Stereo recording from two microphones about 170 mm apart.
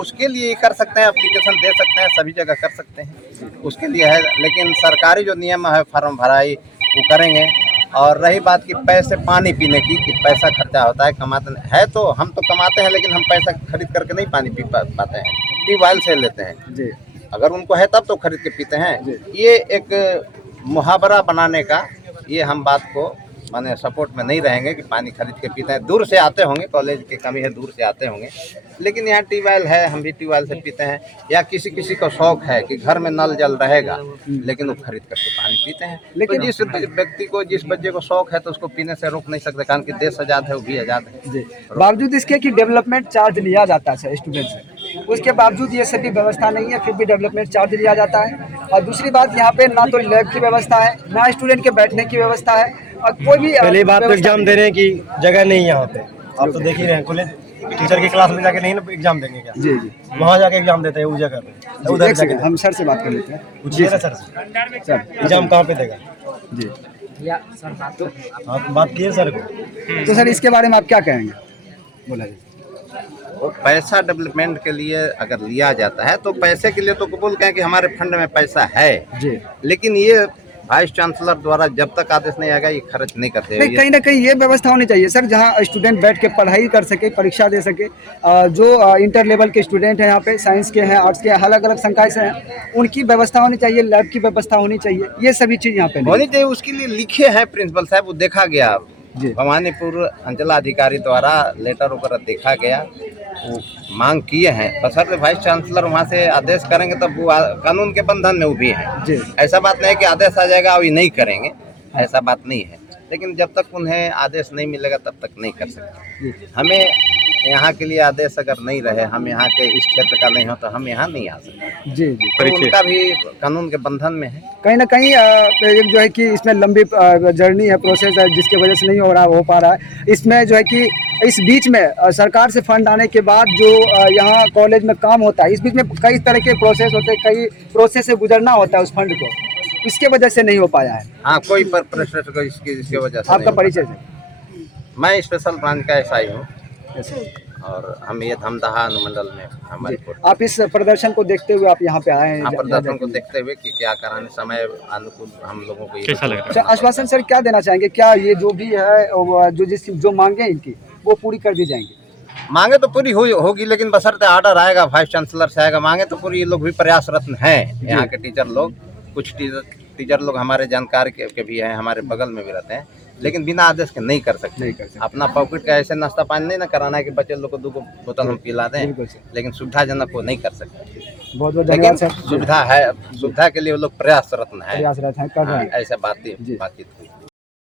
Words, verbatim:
उसके लिए कर सकते हैं, एप्लीकेशन दे सकते हैं, सभी जगह कर सकते हैं, उसके लिए है। लेकिन सरकारी जो नियम है फार्म भराई वो करेंगे। और रही बात कि पैसे पानी पीने की कि पैसा खर्चा होता है, कमाते है तो हम तो कमाते हैं, लेकिन हम पैसा खरीद करके नहीं पानी पी पा, पाते हैं, ट्यूबवेल से लेते हैं जी। अगर उनको है तब तो खरीद के पीते हैं। ये एक मुहावरा बनाने का, ये हम बात को माने सपोर्ट में नहीं रहेंगे कि पानी खरीद के पीते हैं। दूर से आते होंगे, कॉलेज की कमी है, दूर से आते होंगे, लेकिन यहाँ ट्यूबवेल है, हम भी ट्यूबवेल से पीते हैं। या किसी किसी को शौक है कि घर में नल जल रहेगा, लेकिन वो खरीद करके पानी पीते हैं। लेकिन तो जिस व्यक्ति को, जिस बच्चे को शौक है तो उसको पीने से रोक नहीं सकते, कारण कि देश आज़ाद है, वो भी आज़ाद है। बावजूद इसके कि डेवलपमेंट चार्ज लिया जाता है स्टूडेंट से, उसके बावजूद ये सभी व्यवस्था नहीं है, फिर भी डेवलपमेंट चार्ज लिया जाता है। और दूसरी बात, यहाँ पे ना तो लैब की व्यवस्था है, ना स्टूडेंट के बैठने की व्यवस्था है, और कोई भी पहली बात तो एग्जाम देने की जगह नहीं यहाँ पे। आप तो देख ही रहे हैं, कॉलेज टीचर की क्लास में जाके नहीं ना एग्जाम देंगे क्या? जी जी, वहाँ जाके एग्जाम देते हैं उस जगह पे। उधर जाके हम सर से बात कर लेते हैं, पूछिए ना सर से, सर एग्जाम कहाँ पे देगा जी? या सर बात तो आप बात किए सर को, तो सर इसके बारे में आप क्या कहेंगे? बोला जी, पैसा डेवलपमेंट के लिए अगर लिया जाता है तो पैसे के लिए तो बोलते हैं कि हमारे फंड में पैसा है जी, लेकिन ये वाइस चांसलर द्वारा जब तक आदेश नहीं आएगा ये खर्च नहीं करते। नहीं, कहीं ना कहीं ये व्यवस्था होनी चाहिए सर, जहां स्टूडेंट बैठ के पढ़ाई कर सके, परीक्षा दे सके। जो इंटर लेवल के स्टूडेंट हैं यहाँ पे, साइंस के हैं, आर्ट्स के अलग अलग संकाय से हैं, उनकी व्यवस्था होनी चाहिए, लैब की व्यवस्था होनी चाहिए, ये सभी चीज़ यहाँ पे होनी चाहिए। उसके लिए लिखे हैं प्रिंसिपल साहब, वो देखा गया भवानीपुर अंचलाधिकारी द्वारा, लेटर वगैरह देखा गया, वो मांग किए हैं। बशर्ते वाइस चांसलर वहाँ से आदेश करेंगे तब वो कानून के बंधन में वो भी हैं। ऐसा बात नहीं है कि आदेश आ जाएगा और ये नहीं करेंगे, ऐसा बात नहीं है। लेकिन जब तक उन्हें आदेश नहीं मिलेगा तब तक नहीं कर सकते। हमें यहाँ के लिए आदेश अगर नहीं रहे, हम यहाँ के इस क्षेत्र का नहीं हो तो हम यहाँ नहीं आ सकते जी जी। तो उनका भी कानून के बंधन में है। कहीं ना कहीं जो है कि इसमें लंबी जर्नी है, प्रोसेस है, जिसकी वजह से नहीं हो रहा हो पा रहा है। इसमें जो है कि इस बीच में सरकार से फंड आने के बाद जो यहाँ कॉलेज में काम होता है, इस बीच में कई तरह के प्रोसेस होते हैं, कई प्रोसेस से गुजरना होता है उस फंड को, इसके वजह से नहीं हो पाया है। हाँ, कोई प्रोसेस को इसकी इसकी वजह से। आपका परिचय है? मैं स्पेशल ब्रांच का एस आई हूँ और हम ये धमदाहा अनुमंडल में हमारे। आप इस प्रदर्शन को देखते हुए आप यहाँ पे आए हैं? प्रदर्शन को देखते हुए कि क्या कराने समय अनुकूल हम लोगों को कैसा लगा? आश्वासन सर क्या देना चाहेंगे? क्या ये जो भी है, जो जिस जो मांगे इनकी वो पूरी कर दी जाएंगी? मांगे तो पूरी हो, होगी, लेकिन बशर्ते आर्डर आएगा, वाइस चांसलर से आएगा। मांगे तो पूरी, ये लोग भी प्रयासरत हैं, यहाँ के टीचर लोग, कुछ टीचर टीचर लोग हमारे जानकार के, के भी हैं, हमारे बगल में भी रहते हैं, लेकिन बिना आदेश के नहीं कर सकते, नहीं कर सकते। अपना पॉकेट का ऐसे नाश्ता पानी नहीं ना कराना है कि बच्चे लोग को दो बोतल हम पिला दें, लेकिन सुविधाजनक वो नहीं कर सकते। बहुत बहुत धन्यवाद सर। सुविधा है, सुविधा के लिए वो लोग प्रयासरत है, ऐसा बातचीत बातचीत हुई।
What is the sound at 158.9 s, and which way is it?
Speech, 50° left (ahead or behind).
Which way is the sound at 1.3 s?
10° left (ahead or behind).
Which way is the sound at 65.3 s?
35° right (ahead or behind).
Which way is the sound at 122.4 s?
15° left (ahead or behind).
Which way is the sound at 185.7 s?
5° left (ahead or behind).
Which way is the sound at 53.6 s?
60° right (ahead or behind).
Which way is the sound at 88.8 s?
50° left (ahead or behind).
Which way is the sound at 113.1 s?
50° left (ahead or behind).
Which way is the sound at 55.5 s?
35° right (ahead or behind).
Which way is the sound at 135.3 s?
45° left (ahead or behind).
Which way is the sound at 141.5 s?
25° left (ahead or behind).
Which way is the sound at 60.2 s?
25° right (ahead or behind).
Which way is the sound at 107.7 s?
45° left (ahead or behind).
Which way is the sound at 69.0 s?
45° right (ahead or behind).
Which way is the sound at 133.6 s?
50° left (ahead or behind).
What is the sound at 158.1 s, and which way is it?
Speech, 70° left (ahead or behind).